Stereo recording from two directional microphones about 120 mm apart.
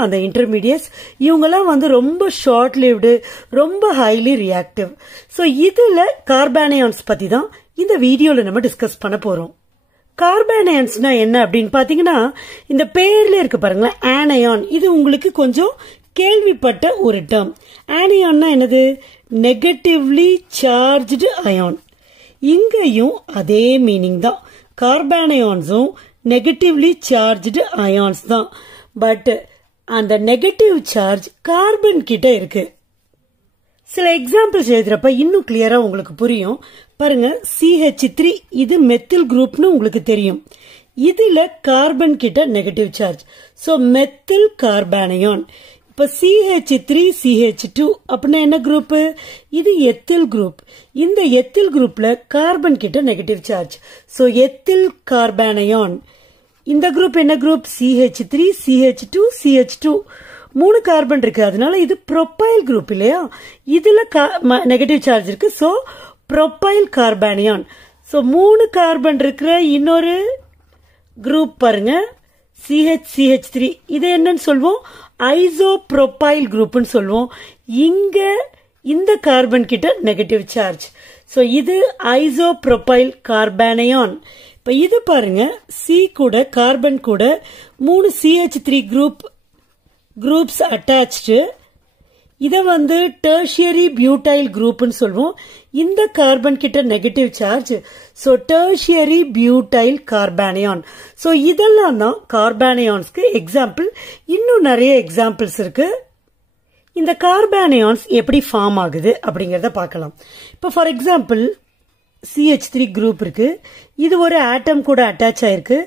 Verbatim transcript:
அந்த இன்டர்மீடியட்ஸ் இவங்கெல்லாம் வந்து ரொம்ப ஷார்ட் லிவ்டு, ரொம்ப ஹைலி ரியாக்டிவ். ஸோ இதுல கார்பானியான்ஸ் பத்தி தான் இந்த வீடியோல நம்ம டிஸ்கஸ் பண்ண போறோம். கார்பானியான்ஸ்னா என்ன அப்படின்னு பாத்தீங்கன்னா, இந்த பேர்ல இருக்கு பாருங்களேன், ஆனயான். இது உங்களுக்கு கொஞ்சம் கேள்விப்பட்ட ஒரு டேர்ம். ஆனயான்னா என்னது? Negatively charged ion. இங்கேயும் அதே மீனிங் தான். கார்பானியான்ஸும் நெகட்டிவ்லி சார்ஜ்டு அயான்ஸ் தான். பட் அந்த நெகட்டிவ் சார்ஜ் கார்பன் கிட்ட இருக்கு. சில எக்ஸாம்பிள்ஸ் எழுதுறப்ப இன்னும் கிளியரா உங்களுக்கு புரியும். பாருங்க, சி ஹெச் த்ரீ இது மெத்தில் குரூப்னு உங்களுக்கு தெரியும். இதுல கார்பன் கிட்ட நெகட்டிவ் சார்ஜ். So methyl கார்பானியான். இப்ப C H three C H two அப்படின்னா என்ன குரூப்? இது எத்தில் குரூப். இந்த எத்தில் குரூப்ல கார்பன் கிட்ட நெகட்டிவ் சார்ஜ். So ethyl கார்பானியான். இந்த குரூப் என்ன group? C H three C H two C H two. மூணு கார்பன் இருக்கு, அதனால இது ப்ரோபைல் குரூப் இல்லையா? இதுல நெகட்டிவ் சார்ஜ் இருக்கு. So profile கார்பானியான். சோ மூணு கார்பன் இருக்கிற இன்னொரு குரூப் பாருங்க, C H C H three. இது என்னன்னு சொல்வோம்? ஐசோப்ரோபைல் குரூப்னு சொல்லுவோம். இங்க இந்த கார்பன் கிட்ட நெகட்டிவ் சார்ஜ். சோ இது ஐசோப்ரோபைல் கார்பானியான். இப்ப இது பாருங்க, சி கூட கார்பன் கூட மூணு C H three group groups attached. இத வந்து டெர்ஷியரி பியூட்டைல் குரூப்னு சொல்வோம். இந்த கார்பன் கிட்ட negative charge. So tertiary butyl கார்பானியான். So இதெல்லாம் தான் கார்பானியான்ஸ்க்கு எக்ஸாம்பிள். இன்னும் நிறைய எக்ஸாம்பிள்ஸ் இருக்கு. இந்த கார்பானியான்ஸ் எப்படி ஃபார்ம் ஆகுது அப்படிங்கறத பார்க்கலாம். இப்ப for example C H three group இருக்கு. இது ஒரு ஆட்டம் கூட அட்டாச் ஆயிருக்கு.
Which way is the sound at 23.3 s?
65° right (ahead or behind).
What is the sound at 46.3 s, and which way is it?
Speech, 55° right (ahead or behind).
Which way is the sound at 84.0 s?
35° right (ahead or behind).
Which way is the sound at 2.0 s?
10° right (ahead or behind).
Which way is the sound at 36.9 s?
70° right (ahead or behind).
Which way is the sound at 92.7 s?
45° right (ahead or behind).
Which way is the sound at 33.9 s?
15° right (ahead or behind).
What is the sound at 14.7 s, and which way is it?
A woman's voice, 45° right (ahead or behind).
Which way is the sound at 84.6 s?
55° right (ahead or behind).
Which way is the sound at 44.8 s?
65° right (ahead or behind).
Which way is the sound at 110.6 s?
40° right (ahead or behind).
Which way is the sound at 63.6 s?
10° right (ahead or behind).